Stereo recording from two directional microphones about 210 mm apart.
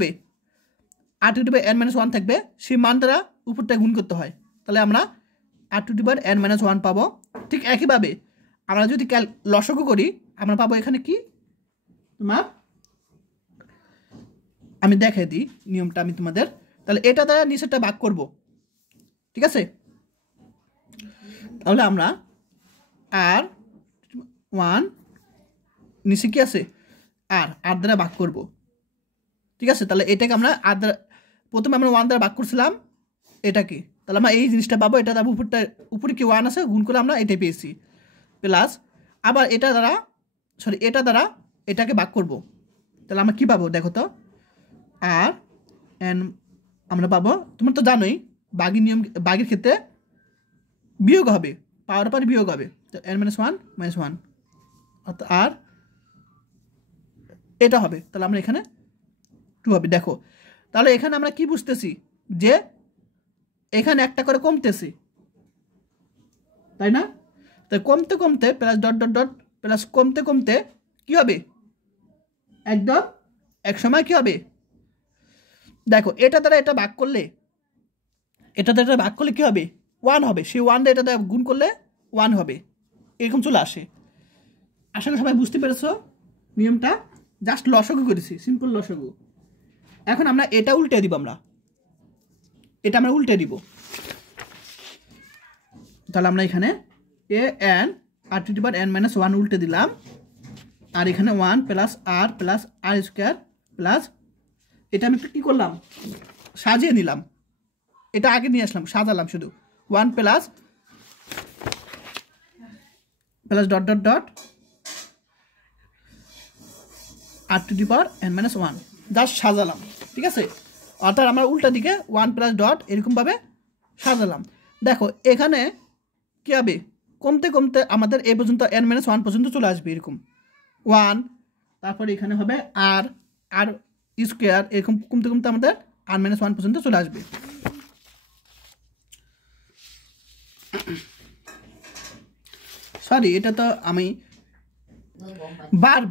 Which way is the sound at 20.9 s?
40° left (ahead or behind).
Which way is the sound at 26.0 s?
40° left (ahead or behind).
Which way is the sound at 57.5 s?
40° left (ahead or behind).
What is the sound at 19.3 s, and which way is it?
Speech, 45° left (ahead or behind).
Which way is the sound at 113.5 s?
50° left (ahead or behind).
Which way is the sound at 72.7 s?
50° left (ahead or behind).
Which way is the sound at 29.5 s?
45° left (ahead or behind).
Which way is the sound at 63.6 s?
45° left (ahead or behind).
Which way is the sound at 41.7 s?
45° left (ahead or behind).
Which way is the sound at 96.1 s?
50° left (ahead or behind).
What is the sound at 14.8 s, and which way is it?
Speech, 50° left (ahead or behind).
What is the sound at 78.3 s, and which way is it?
Speech, 45° left (ahead or behind).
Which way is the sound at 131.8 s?
55° left (ahead or behind).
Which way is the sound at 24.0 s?
50° left (ahead or behind).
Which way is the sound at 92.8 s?
40° left (ahead or behind).